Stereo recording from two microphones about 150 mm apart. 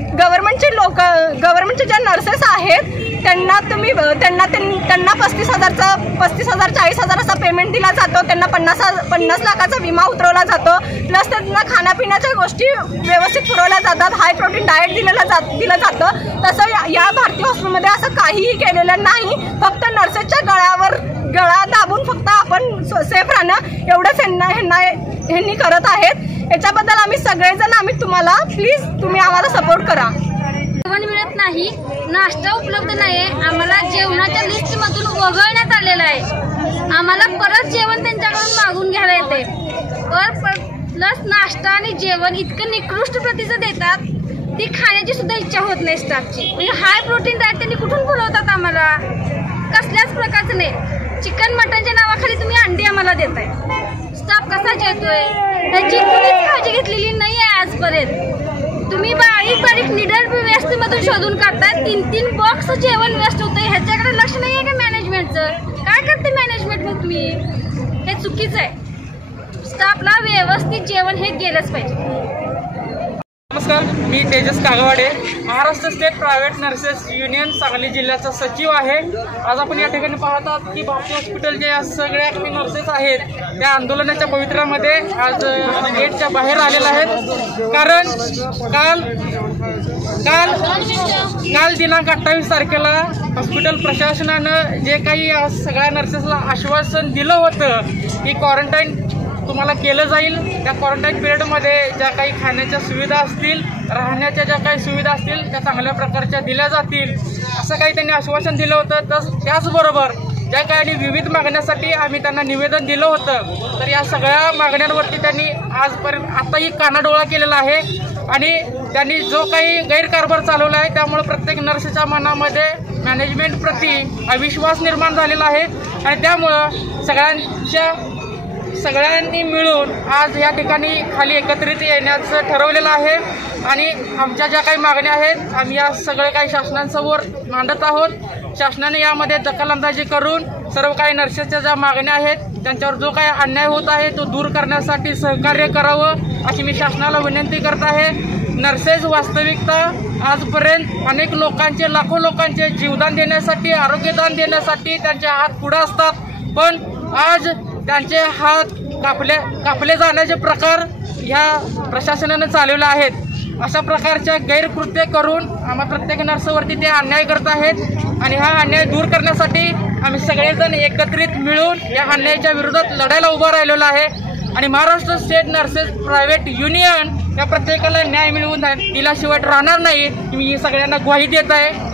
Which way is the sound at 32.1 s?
Centre (ahead or behind).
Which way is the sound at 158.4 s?
15° right (ahead or behind).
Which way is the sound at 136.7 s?
20° right (ahead or behind).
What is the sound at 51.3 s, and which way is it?
A woman's voice, centre (ahead or behind).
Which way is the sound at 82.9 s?
20° right (ahead or behind).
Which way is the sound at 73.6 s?
20° right (ahead or behind).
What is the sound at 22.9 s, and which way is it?
A woman's voice, centre (ahead or behind).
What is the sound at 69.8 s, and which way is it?
A woman's voice, 5° left (ahead or behind).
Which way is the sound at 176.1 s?
25° right (ahead or behind).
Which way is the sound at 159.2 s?
20° right (ahead or behind).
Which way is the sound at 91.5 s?
15° right (ahead or behind).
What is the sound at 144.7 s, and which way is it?
Speech, 10° right (ahead or behind).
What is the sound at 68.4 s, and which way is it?
A woman's voice, centre (ahead or behind).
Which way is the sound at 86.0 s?
25° right (ahead or behind).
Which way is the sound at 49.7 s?
Centre (ahead or behind).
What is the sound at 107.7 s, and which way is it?
Speech, 10° right (ahead or behind).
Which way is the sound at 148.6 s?
30° right (ahead or behind).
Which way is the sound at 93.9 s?
10° right (ahead or behind).